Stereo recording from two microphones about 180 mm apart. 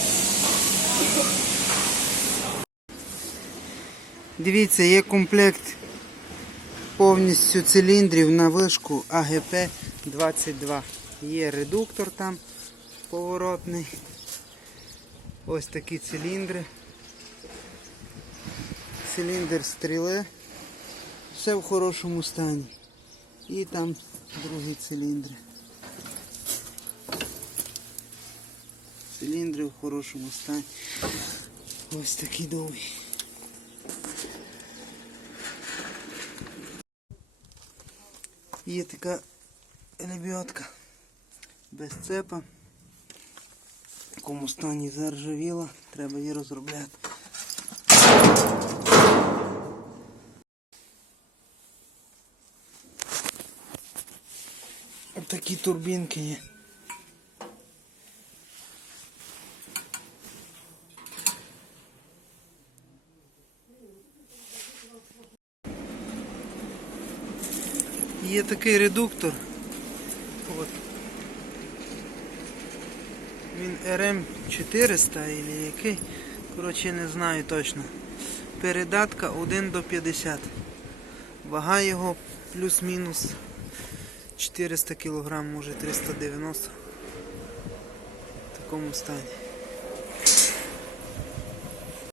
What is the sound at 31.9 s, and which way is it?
Speech, 40° left (ahead or behind).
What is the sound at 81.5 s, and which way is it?
Speech, 5° right (ahead or behind).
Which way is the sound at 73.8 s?
5° right (ahead or behind).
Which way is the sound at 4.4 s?
Centre (ahead or behind).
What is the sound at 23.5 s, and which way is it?
Speech, 30° left (ahead or behind).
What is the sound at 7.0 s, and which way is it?
Speech, 5° left (ahead or behind).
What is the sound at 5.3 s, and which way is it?
Speech, 15° left (ahead or behind).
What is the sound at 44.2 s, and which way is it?
Speech, centre (ahead or behind).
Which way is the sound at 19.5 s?
20° left (ahead or behind).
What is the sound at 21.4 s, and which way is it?
Speech, 30° left (ahead or behind).